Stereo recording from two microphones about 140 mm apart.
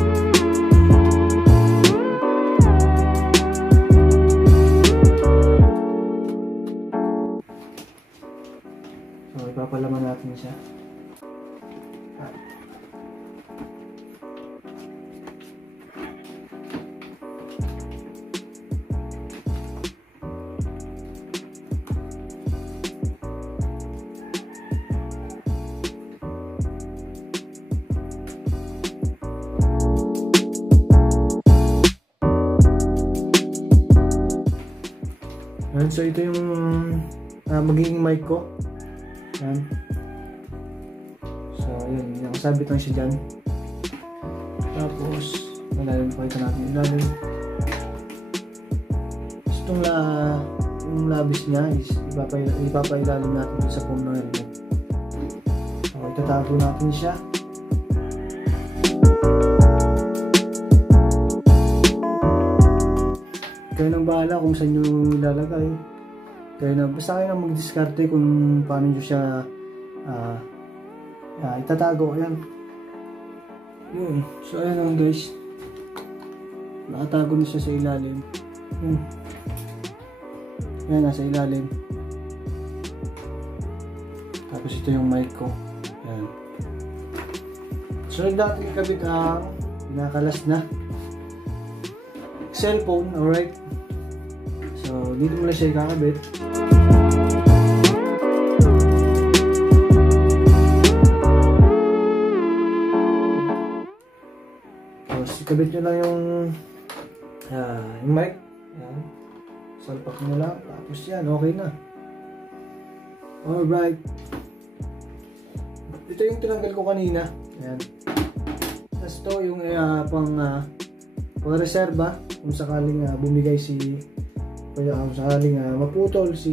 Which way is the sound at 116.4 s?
35° right (ahead or behind).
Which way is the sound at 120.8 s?
Centre (ahead or behind).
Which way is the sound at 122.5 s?
30° right (ahead or behind).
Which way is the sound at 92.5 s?
25° right (ahead or behind).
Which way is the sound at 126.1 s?
25° right (ahead or behind).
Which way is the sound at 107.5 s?
15° right (ahead or behind).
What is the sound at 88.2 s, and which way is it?
Speech, 30° right (ahead or behind).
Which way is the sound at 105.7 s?
25° right (ahead or behind).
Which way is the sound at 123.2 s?
Centre (ahead or behind).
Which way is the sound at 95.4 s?
20° right (ahead or behind).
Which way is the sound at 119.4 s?
35° right (ahead or behind).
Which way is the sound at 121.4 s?
35° right (ahead or behind).